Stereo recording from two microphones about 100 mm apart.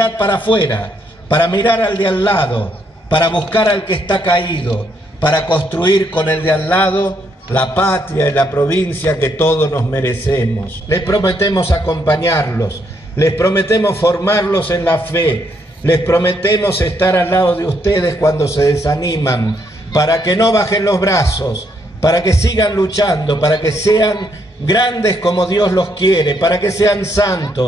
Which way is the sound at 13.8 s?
25° left (ahead or behind).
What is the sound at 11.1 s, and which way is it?
A man's voice, 40° left (ahead or behind).